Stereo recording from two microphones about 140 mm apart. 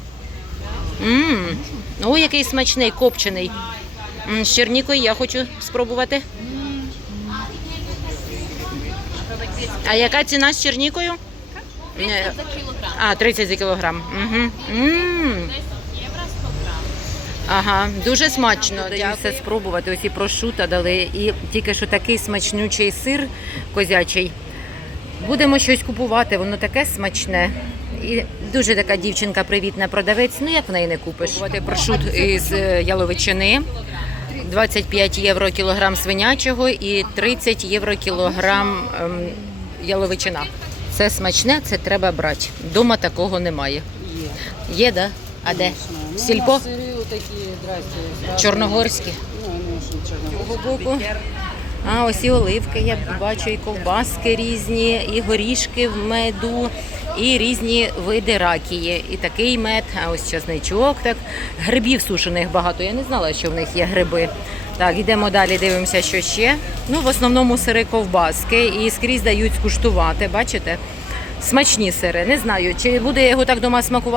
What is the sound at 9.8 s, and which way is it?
Speech, 5° right (ahead or behind).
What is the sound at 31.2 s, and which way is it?
Speech, 10° right (ahead or behind).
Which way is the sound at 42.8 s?
5° right (ahead or behind).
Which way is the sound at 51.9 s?
5° left (ahead or behind).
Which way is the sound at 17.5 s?
5° right (ahead or behind).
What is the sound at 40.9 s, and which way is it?
Speech, 25° right (ahead or behind).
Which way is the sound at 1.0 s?
Centre (ahead or behind).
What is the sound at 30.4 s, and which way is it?
Speech, 35° right (ahead or behind).